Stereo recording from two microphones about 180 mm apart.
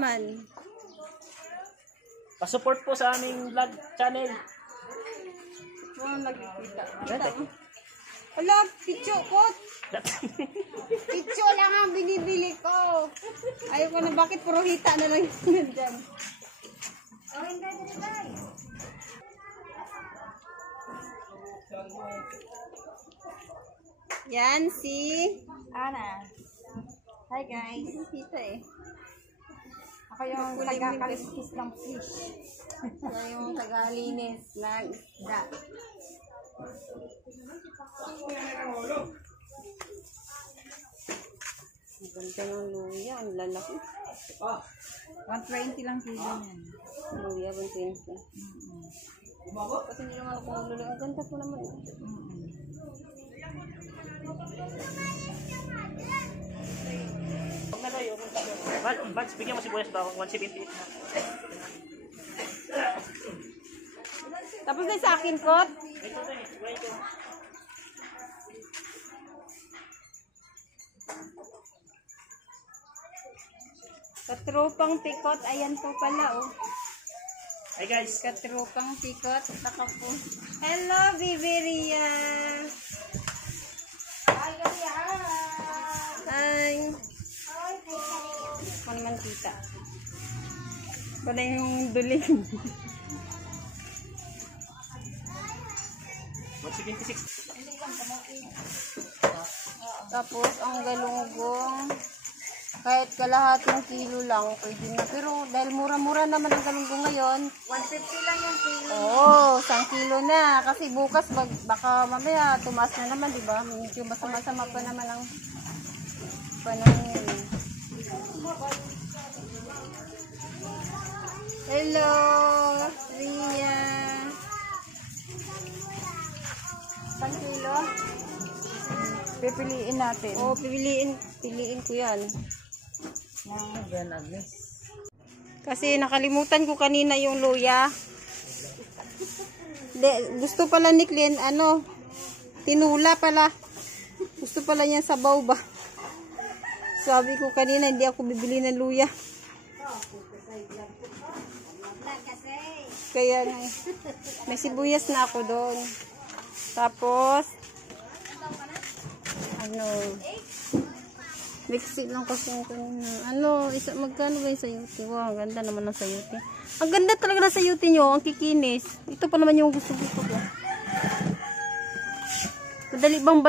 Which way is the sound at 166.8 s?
Centre (ahead or behind).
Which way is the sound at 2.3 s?
25° right (ahead or behind).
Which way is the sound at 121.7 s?
55° right (ahead or behind).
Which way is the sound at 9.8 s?
Centre (ahead or behind).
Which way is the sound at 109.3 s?
20° right (ahead or behind).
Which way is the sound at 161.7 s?
15° right (ahead or behind).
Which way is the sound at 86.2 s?
50° left (ahead or behind).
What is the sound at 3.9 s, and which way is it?
Speech, 30° right (ahead or behind).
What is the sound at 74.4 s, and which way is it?
A woman's voice, 40° left (ahead or behind).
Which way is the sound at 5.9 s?
50° right (ahead or behind).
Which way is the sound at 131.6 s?
30° right (ahead or behind).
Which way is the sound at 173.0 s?
5° right (ahead or behind).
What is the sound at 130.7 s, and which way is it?
Music, 35° right (ahead or behind).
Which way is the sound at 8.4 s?
55° right (ahead or behind).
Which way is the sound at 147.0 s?
20° right (ahead or behind).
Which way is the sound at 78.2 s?
50° left (ahead or behind).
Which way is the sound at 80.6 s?
60° left (ahead or behind).